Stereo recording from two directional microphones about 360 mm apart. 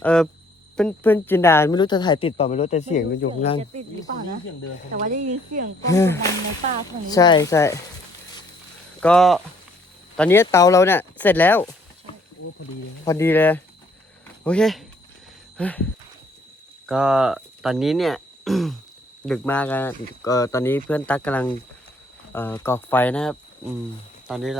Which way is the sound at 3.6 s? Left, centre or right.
Centre.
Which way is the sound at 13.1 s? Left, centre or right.
Centre.